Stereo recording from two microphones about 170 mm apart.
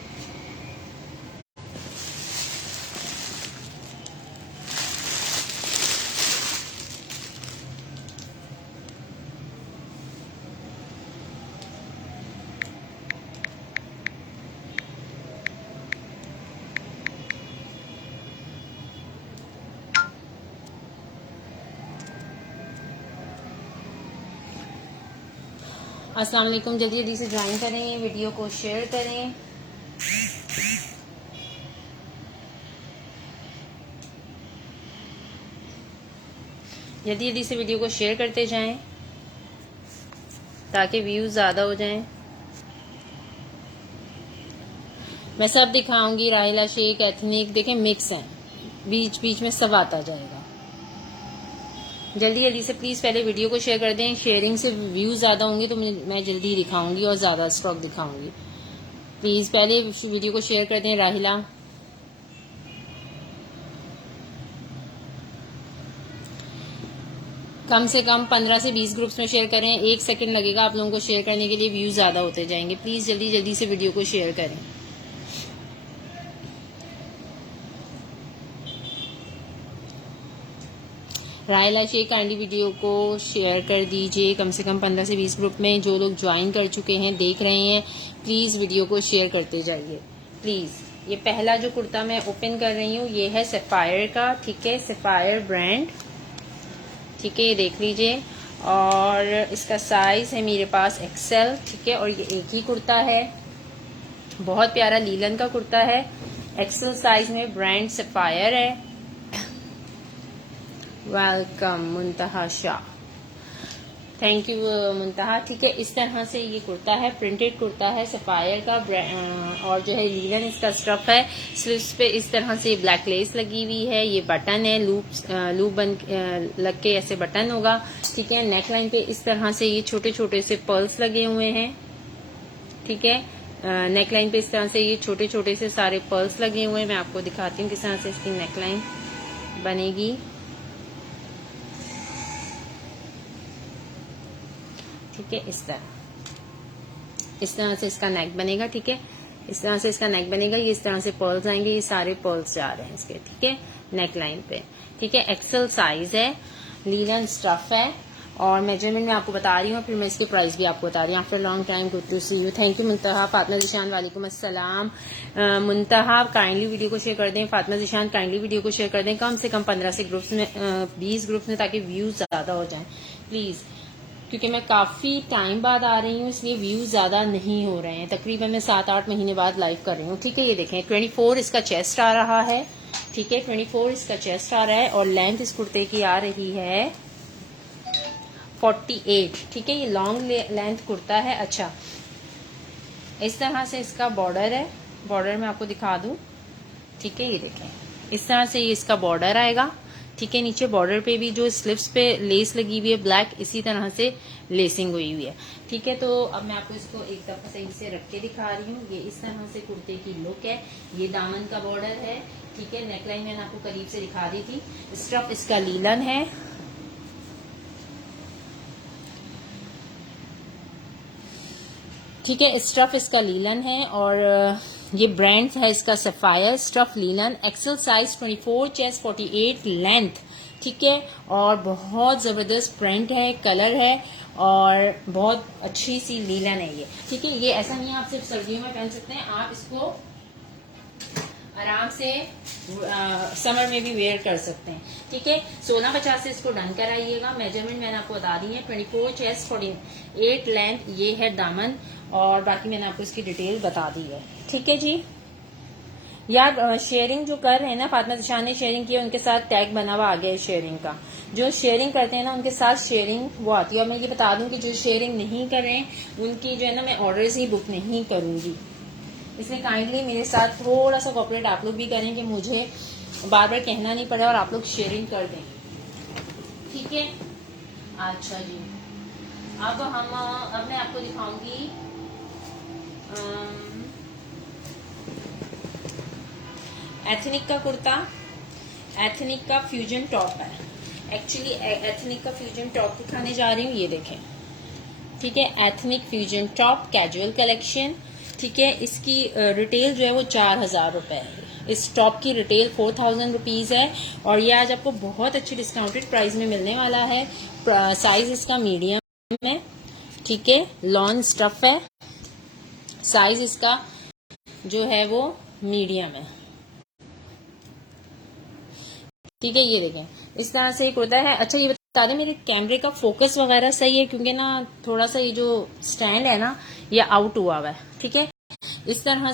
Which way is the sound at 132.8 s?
10° left (ahead or behind).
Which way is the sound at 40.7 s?
Centre (ahead or behind).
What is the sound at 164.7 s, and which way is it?
A woman's voice, 15° left (ahead or behind).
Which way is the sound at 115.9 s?
40° right (ahead or behind).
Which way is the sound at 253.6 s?
25° right (ahead or behind).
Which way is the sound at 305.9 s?
40° left (ahead or behind).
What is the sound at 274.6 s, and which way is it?
A woman's voice, 35° left (ahead or behind).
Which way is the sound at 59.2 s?
30° left (ahead or behind).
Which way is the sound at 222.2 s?
30° left (ahead or behind).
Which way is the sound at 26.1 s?
30° left (ahead or behind).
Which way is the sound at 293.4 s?
40° left (ahead or behind).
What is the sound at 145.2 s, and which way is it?
A woman's voice, 10° right (ahead or behind).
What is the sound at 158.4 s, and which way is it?
A woman's voice, 10° left (ahead or behind).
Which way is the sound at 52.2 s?
15° left (ahead or behind).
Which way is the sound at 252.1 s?
55° right (ahead or behind).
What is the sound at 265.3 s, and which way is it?
A woman's voice, 55° right (ahead or behind).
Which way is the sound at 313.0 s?
30° left (ahead or behind).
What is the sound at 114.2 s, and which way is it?
A woman's voice, 15° right (ahead or behind).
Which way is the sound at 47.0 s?
30° left (ahead or behind).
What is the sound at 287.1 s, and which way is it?
A woman's voice, 45° left (ahead or behind).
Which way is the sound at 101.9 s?
15° right (ahead or behind).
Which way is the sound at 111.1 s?
15° left (ahead or behind).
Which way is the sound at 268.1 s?
40° right (ahead or behind).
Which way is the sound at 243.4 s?
35° right (ahead or behind).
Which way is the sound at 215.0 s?
50° right (ahead or behind).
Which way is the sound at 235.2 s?
35° left (ahead or behind).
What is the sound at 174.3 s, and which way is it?
A woman's voice, 30° right (ahead or behind).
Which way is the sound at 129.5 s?
Centre (ahead or behind).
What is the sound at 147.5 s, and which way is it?
A woman's voice, 25° right (ahead or behind).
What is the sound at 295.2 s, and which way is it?
A woman's voice, 35° left (ahead or behind).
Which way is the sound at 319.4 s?
25° left (ahead or behind).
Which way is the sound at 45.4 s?
30° left (ahead or behind).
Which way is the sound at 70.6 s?
35° left (ahead or behind).